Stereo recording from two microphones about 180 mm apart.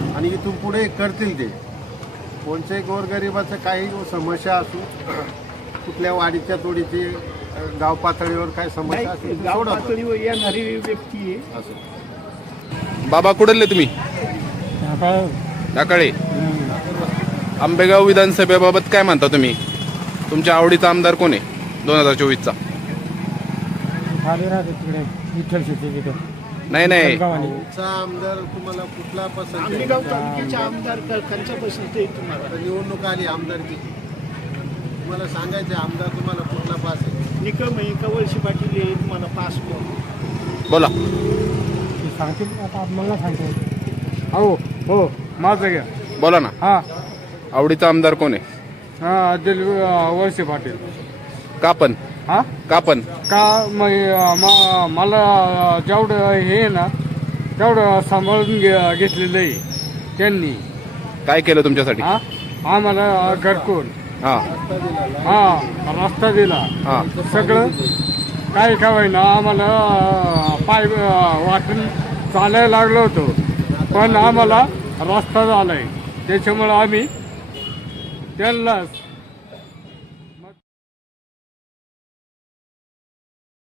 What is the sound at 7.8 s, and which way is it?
Speech, 15° right (ahead or behind).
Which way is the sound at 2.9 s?
20° right (ahead or behind).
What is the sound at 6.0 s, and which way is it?
Speech, 20° right (ahead or behind).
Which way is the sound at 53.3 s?
20° right (ahead or behind).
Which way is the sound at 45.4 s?
15° right (ahead or behind).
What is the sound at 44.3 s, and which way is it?
Speech, 25° left (ahead or behind).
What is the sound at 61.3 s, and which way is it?
Speech, 10° right (ahead or behind).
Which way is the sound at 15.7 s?
Centre (ahead or behind).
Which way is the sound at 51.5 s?
10° right (ahead or behind).